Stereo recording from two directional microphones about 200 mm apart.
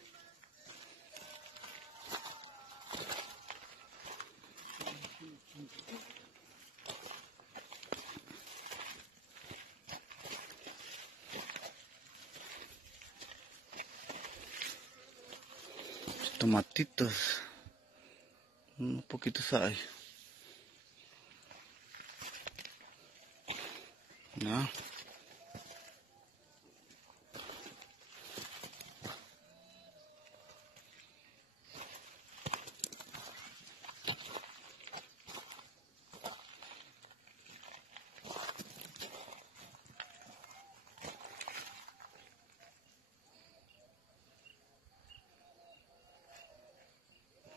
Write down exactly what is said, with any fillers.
Tomatitos, un poquito hay. No.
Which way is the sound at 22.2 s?
45° right (ahead or behind).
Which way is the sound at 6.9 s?
30° right (ahead or behind).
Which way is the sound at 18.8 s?
10° left (ahead or behind).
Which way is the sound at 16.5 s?
10° left (ahead or behind).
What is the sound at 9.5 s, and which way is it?
Horse, 45° right (ahead or behind).